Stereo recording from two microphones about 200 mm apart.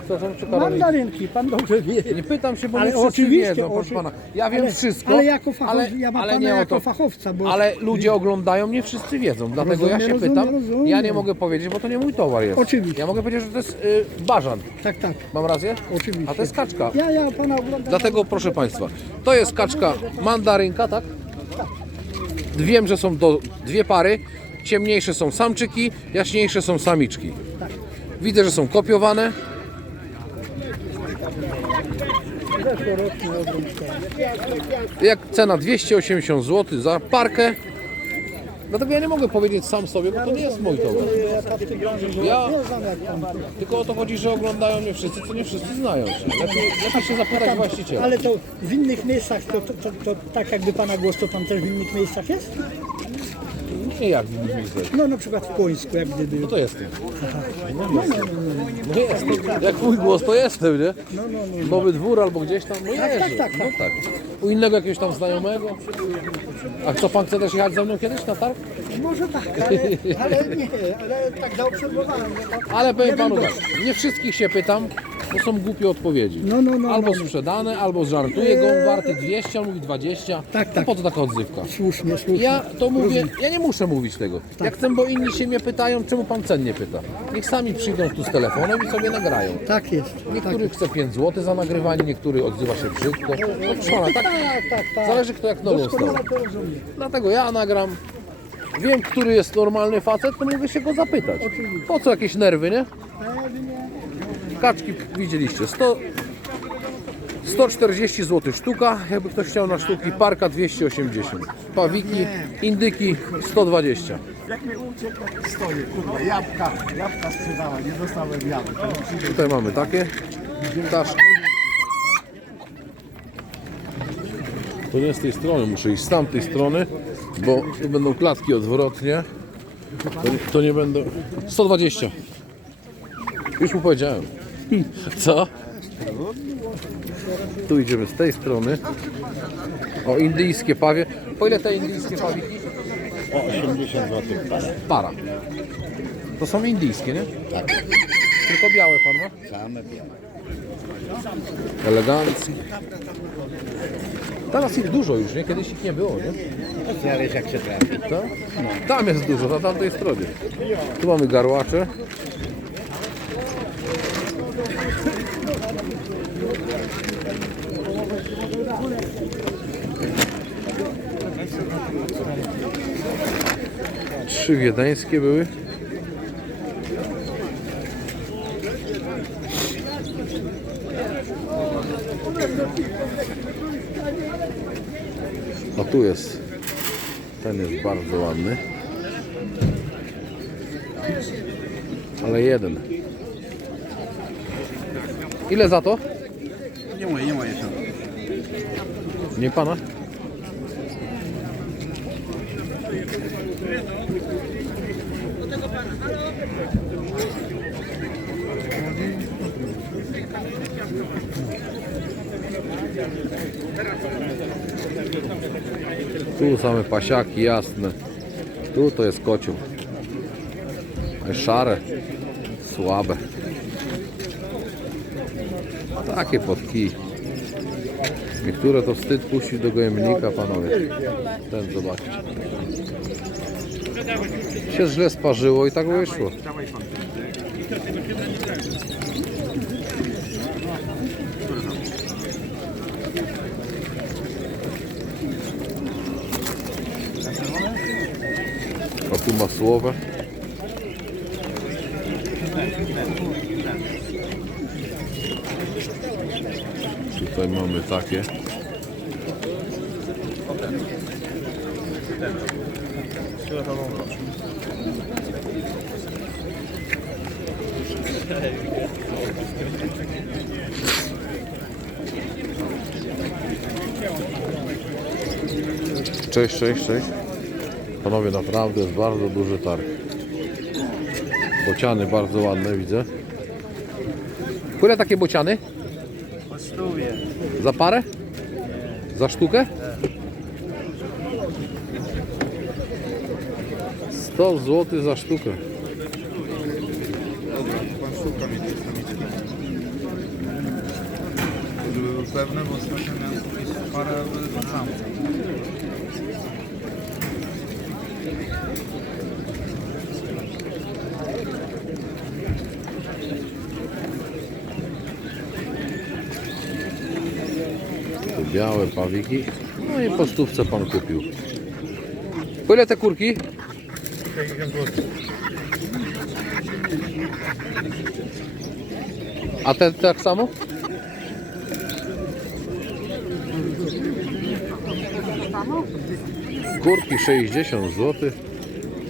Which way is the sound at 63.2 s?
45° left (ahead or behind).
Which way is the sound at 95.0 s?
20° left (ahead or behind).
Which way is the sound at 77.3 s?
30° left (ahead or behind).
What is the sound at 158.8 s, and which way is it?
Speech, 5° left (ahead or behind).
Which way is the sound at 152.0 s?
20° left (ahead or behind).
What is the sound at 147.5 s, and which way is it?
Chicken, 45° left (ahead or behind).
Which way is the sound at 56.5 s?
35° right (ahead or behind).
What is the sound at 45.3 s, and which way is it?
Speech, 35° right (ahead or behind).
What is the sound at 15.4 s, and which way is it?
Speech, 10° left (ahead or behind).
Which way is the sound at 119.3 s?
15° left (ahead or behind).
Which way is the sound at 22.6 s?
5° right (ahead or behind).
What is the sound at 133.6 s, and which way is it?
Speech, 15° left (ahead or behind).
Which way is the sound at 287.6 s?
10° left (ahead or behind).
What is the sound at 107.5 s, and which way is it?
A man's voice, 10° left (ahead or behind).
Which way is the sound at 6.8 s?
50° left (ahead or behind).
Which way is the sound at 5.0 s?
45° left (ahead or behind).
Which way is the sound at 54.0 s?
35° right (ahead or behind).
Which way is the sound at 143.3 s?
40° left (ahead or behind).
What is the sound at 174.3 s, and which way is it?
Speech, 10° left (ahead or behind).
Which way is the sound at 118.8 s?
65° left (ahead or behind).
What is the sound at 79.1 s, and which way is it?
Speech, 30° left (ahead or behind).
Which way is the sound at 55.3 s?
50° right (ahead or behind).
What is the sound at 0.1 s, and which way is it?
Speech, 10° left (ahead or behind).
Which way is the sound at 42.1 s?
35° right (ahead or behind).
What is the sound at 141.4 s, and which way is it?
Speech, 15° left (ahead or behind).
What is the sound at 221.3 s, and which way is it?
Speech, 5° left (ahead or behind).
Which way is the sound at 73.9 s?
20° left (ahead or behind).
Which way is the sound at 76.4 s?
55° left (ahead or behind).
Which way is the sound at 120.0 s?
65° left (ahead or behind).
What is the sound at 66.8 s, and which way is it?
Speech, 30° left (ahead or behind).